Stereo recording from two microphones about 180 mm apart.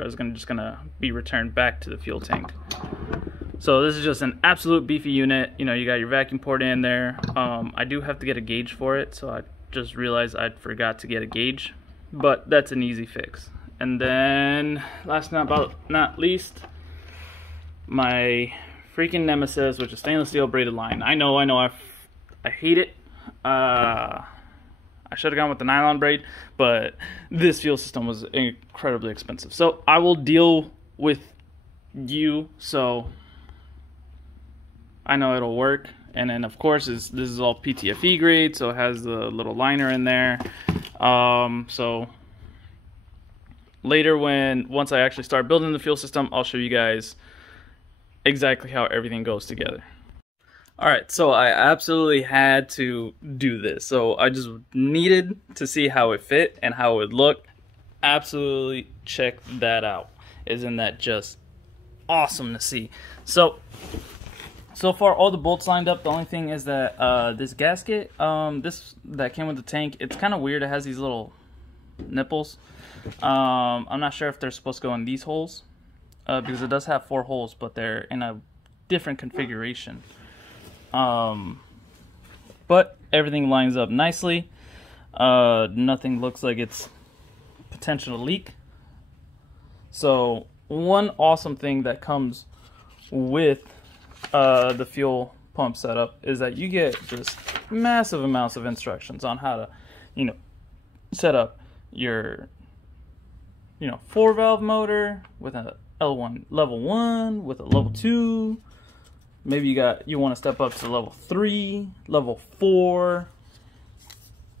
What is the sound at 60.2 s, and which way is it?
Speech, 15° right (ahead or behind).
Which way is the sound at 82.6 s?
Centre (ahead or behind).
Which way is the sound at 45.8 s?
5° right (ahead or behind).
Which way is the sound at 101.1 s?
5° right (ahead or behind).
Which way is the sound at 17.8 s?
10° right (ahead or behind).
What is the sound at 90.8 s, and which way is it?
Speech, 5° left (ahead or behind).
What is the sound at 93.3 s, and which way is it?
Speech, 10° left (ahead or behind).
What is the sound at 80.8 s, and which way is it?
Speech, 15° left (ahead or behind).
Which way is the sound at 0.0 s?
5° right (ahead or behind).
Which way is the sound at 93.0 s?
25° left (ahead or behind).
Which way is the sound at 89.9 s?
15° left (ahead or behind).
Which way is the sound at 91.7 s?
15° left (ahead or behind).